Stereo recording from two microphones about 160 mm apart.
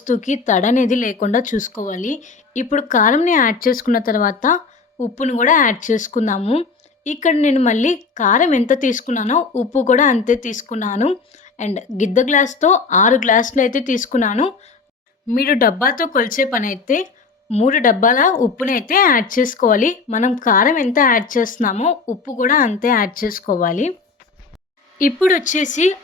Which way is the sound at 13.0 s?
55° left (ahead or behind).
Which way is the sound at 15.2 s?
65° left (ahead or behind).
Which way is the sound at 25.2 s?
55° left (ahead or behind).